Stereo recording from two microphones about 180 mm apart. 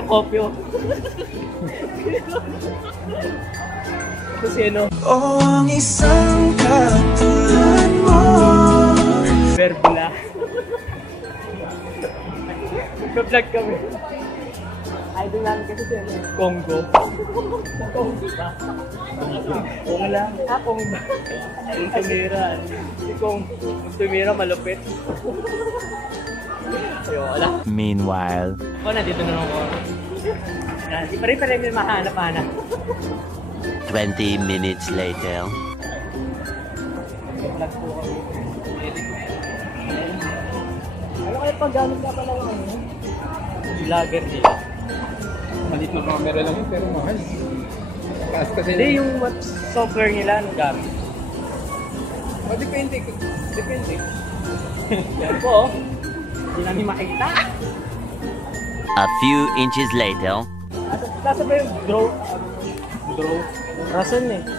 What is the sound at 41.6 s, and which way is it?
Speech, 15° left (ahead or behind).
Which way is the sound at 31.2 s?
10° left (ahead or behind).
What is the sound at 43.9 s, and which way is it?
Speech, centre (ahead or behind).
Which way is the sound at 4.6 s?
5° left (ahead or behind).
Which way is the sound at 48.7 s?
5° right (ahead or behind).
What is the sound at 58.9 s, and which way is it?
Speech, centre (ahead or behind).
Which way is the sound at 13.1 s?
5° left (ahead or behind).